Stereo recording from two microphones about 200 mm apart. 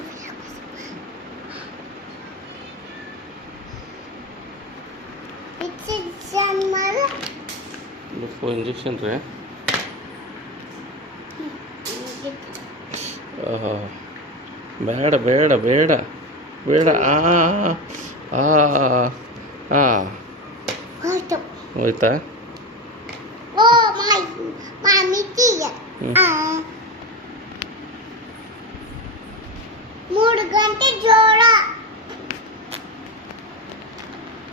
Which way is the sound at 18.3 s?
40° right (ahead or behind).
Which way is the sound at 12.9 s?
35° right (ahead or behind).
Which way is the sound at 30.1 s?
25° right (ahead or behind).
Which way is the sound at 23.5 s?
20° right (ahead or behind).